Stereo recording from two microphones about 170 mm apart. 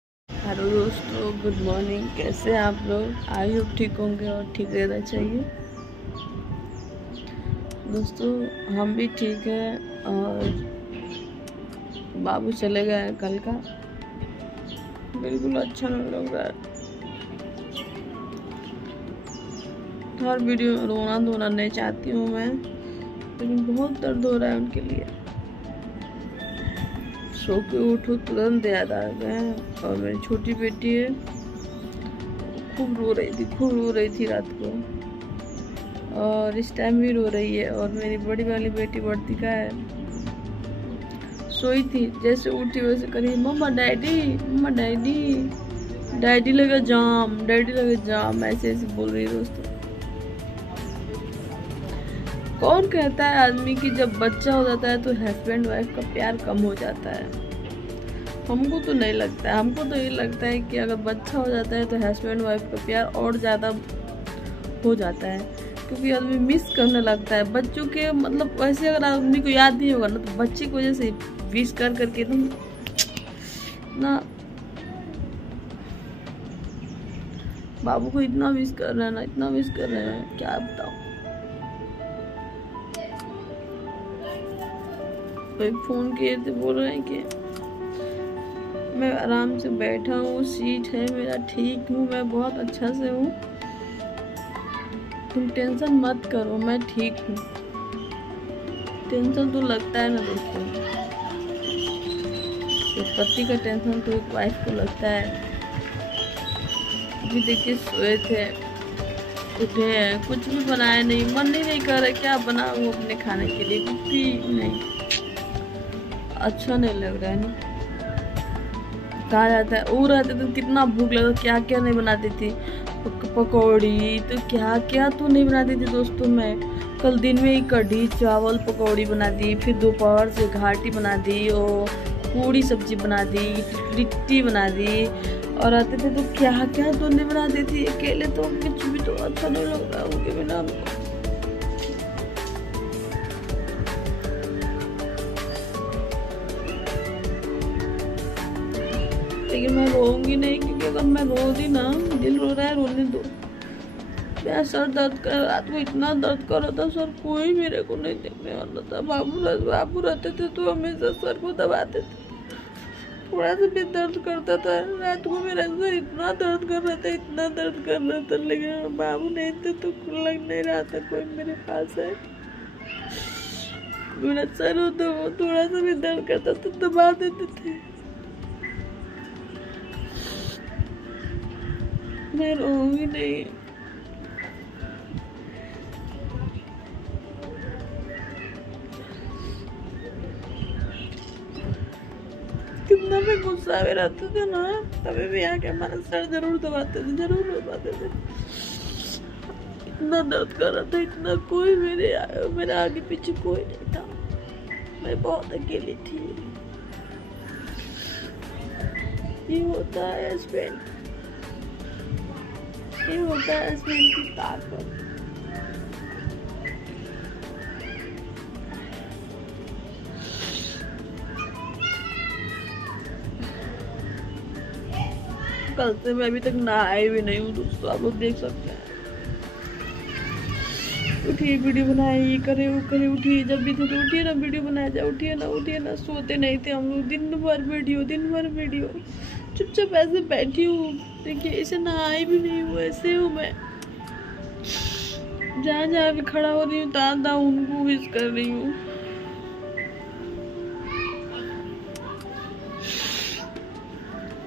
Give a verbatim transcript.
Hello दोस्तों, good morning. कैसे हैं आप लोग? आई होप ठीक होंगे और ठीक रहना चाहिए। दोस्तों हम भी ठीक हैं और बाबू चले गए हैं कल का। बिल्कुल अच्छा नहीं लग रहा है। हर वीडियो रोना धोना नहीं चाहती हूँ मैं, लेकिन बहुत दर्द हो रहा है उनके लिए। सो के उठो तुरंत याद आ गए। और मेरी छोटी बेटी है, खूब रो रही थी खूब रो रही थी रात को, और इस टाइम भी रो रही है। और मेरी बड़ी वाली बेटी वर्तिका है, सोई थी, जैसे उठी वैसे करी मम्मा डैडी मम्मा डैडी डैडी लगा जाम डैडी लगा जाम ऐसे ऐसे बोल रही है। दोस्तों कौन कहता है आदमी कि जब बच्चा हो जाता है तो हस्बैंड वाइफ का प्यार कम हो जाता है? हमको तो नहीं लगता है। हमको तो ये लगता है कि अगर बच्चा हो जाता है तो हस्बैंड वाइफ का प्यार और ज़्यादा हो जाता है, क्योंकि आदमी मिस करने लगता है बच्चों के। मतलब वैसे अगर आदमी को याद नहीं होगा ना, तो बच्चे की वजह से विश कर करके तुम ना बाबू को इतना विश कर रहे हैं ना इतना विश कर रहे हैं, क्या बताओ। फोन किए थे, बोल रहे हैं कि मैं आराम से बैठा हूँ, सीट है मेरा, ठीक हूँ, मैं बहुत अच्छा से हूँ, तुम टेंशन मत करो, मैं ठीक हूँ। टेंशन तो लगता है ना दोस्तों, एक पति का टेंशन तो एक वाइफ को लगता है। अभी देखिए सोए थे, उठे हैं, कुछ भी बनाया नहीं, मन ही नहीं कर रहा क्या बनाऊँ अपने खाने के लिए, कुछ भी नहीं, अच्छा नहीं लग रहा है ना। कहा जाता है वो रहते तो कितना भूख लगता, क्या क्या नहीं बनाती थी, पकौड़ी तो क्या क्या तो नहीं बनाती थी दोस्तों। मैं कल दिन में ही कढ़ी चावल पकौड़ी बना दी, फिर दोपहर से घाटी बना दी, और पूरी सब्जी बना दी, लिट्टी बना दी, और आते थे तो क्या क्या तो नहीं बनाती थी। अकेले तो कुछ भी तो अच्छा नहीं लग रहा उनके बिना। लेकिन मैं रोऊंगी नहीं, क्योंकि अगर मैं रो दी ना, दिल रो रहा है रोने दो। मेरा सर दर्द कर, रात को इतना दर्द कर रहा था, सर कोई मेरे को नहीं देखने वाला था। बाबू बाबू रहते थे तो हमेशा सर को दबाते थे, थोड़ा सा भी दर्द करता था। रात को मेरा सर इतना दर्द कर रहा था इतना दर्द कर रहा था, लेकिन बाबू नहीं थे तो लग नहीं रहा था कोई मेरे पास है। मेरा सर हो तो वो थोड़ा सा भी दर्द करता तो दबा देते थे। मैं रोऊंगी नहीं। कितना भी गुस्सा में रहते थे ना, तभी भी आके हमारा सर जरूर दबाते थे जरूर दबाते थे। इतना दर्द कर रहा था इतना, कोई मेरे मेरे आगे पीछे कोई नहीं था, मैं बहुत अकेली थी। ये होता है हस्बैंड, ये होता है हस्बैंड की ताकत। कल से मैं अभी तक नहाई भी नहीं हूँ दोस्तों, आप लोग देख सकते हैं। उठिए वीडियो बनाए, ये करे वो करे, उठिए जब भी थे तो उठिए ना वीडियो बनाया जाए, उठिए ना उठिए ना। सोते नहीं थे हम लोग, दिन भर वीडियो दिन भर वीडियो। चुपचाप ऐसे बैठी हूँ, देखिए इसे नहाई भी नहीं हूँ, ऐसे हूँ मैं। जहाँ जहाँ भी खड़ा हो रही हूँ तहाँ तहाँ उनको विश कर रही हूँ।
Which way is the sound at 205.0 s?
10° left (ahead or behind).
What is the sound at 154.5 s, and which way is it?
Speech, 10° left (ahead or behind).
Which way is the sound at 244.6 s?
20° left (ahead or behind).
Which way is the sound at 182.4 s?
5° left (ahead or behind).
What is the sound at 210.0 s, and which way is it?
Speech, 15° left (ahead or behind).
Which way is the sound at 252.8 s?
10° left (ahead or behind).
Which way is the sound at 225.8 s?
5° left (ahead or behind).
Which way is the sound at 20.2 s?
10° left (ahead or behind).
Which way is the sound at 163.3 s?
5° left (ahead or behind).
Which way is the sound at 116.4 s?
5° left (ahead or behind).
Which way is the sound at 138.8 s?
Centre (ahead or behind).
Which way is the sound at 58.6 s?
Centre (ahead or behind).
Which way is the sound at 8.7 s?
10° left (ahead or behind).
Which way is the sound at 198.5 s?
10° left (ahead or behind).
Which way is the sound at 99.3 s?
5° left (ahead or behind).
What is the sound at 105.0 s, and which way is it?
Speech, 5° left (ahead or behind).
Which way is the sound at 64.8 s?
10° left (ahead or behind).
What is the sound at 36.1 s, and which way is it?
Speech, 10° left (ahead or behind).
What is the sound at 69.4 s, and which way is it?
Speech, 5° left (ahead or behind).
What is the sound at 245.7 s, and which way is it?
Speech, 15° left (ahead or behind).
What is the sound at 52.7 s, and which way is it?
Speech, 10° left (ahead or behind).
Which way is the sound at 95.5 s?
5° left (ahead or behind).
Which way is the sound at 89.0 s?
5° left (ahead or behind).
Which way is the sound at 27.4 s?
10° left (ahead or behind).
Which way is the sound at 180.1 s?
10° left (ahead or behind).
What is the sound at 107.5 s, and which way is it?
Speech, 5° left (ahead or behind).